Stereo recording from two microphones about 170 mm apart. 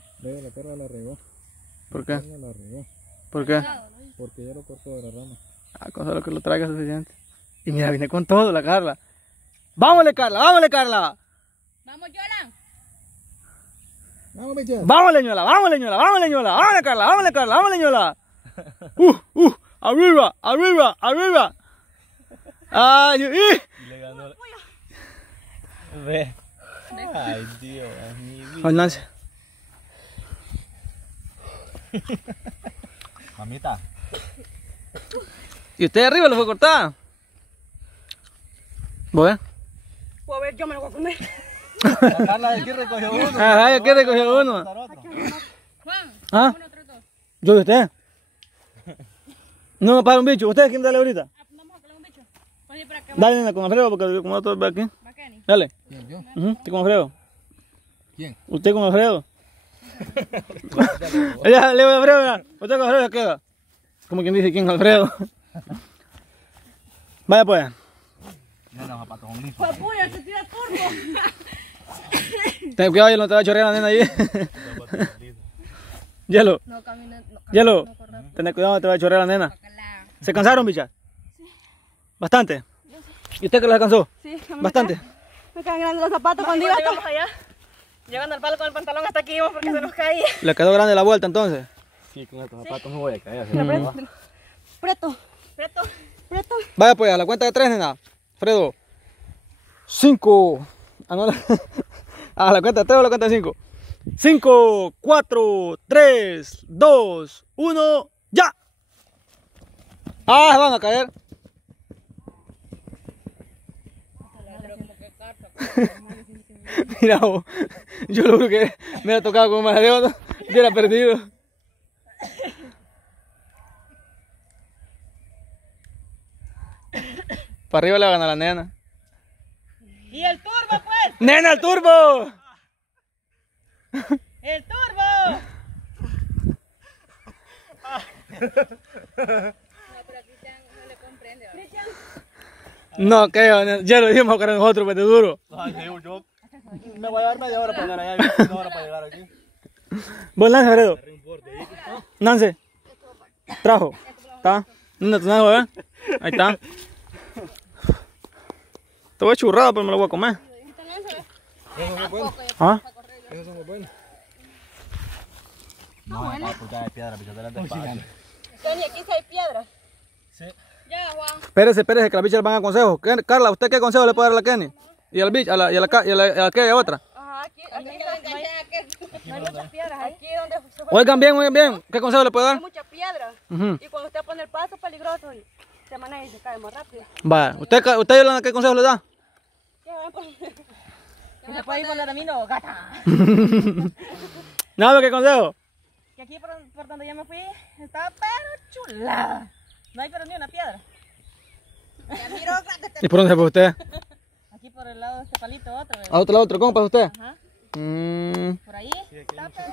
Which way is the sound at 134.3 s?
45° right (ahead or behind).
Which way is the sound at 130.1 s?
45° right (ahead or behind).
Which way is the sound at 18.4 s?
30° right (ahead or behind).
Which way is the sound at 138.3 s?
65° right (ahead or behind).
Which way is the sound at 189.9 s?
35° right (ahead or behind).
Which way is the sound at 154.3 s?
15° right (ahead or behind).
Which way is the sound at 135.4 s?
Centre (ahead or behind).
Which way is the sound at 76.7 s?
60° right (ahead or behind).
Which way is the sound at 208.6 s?
30° right (ahead or behind).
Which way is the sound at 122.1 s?
40° right (ahead or behind).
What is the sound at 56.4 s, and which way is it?
Speech, 30° right (ahead or behind).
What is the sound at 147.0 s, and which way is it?
Speech, 25° left (ahead or behind).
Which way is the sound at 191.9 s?
20° right (ahead or behind).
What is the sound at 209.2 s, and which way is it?
Speech, 50° right (ahead or behind).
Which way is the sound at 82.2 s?
Centre (ahead or behind).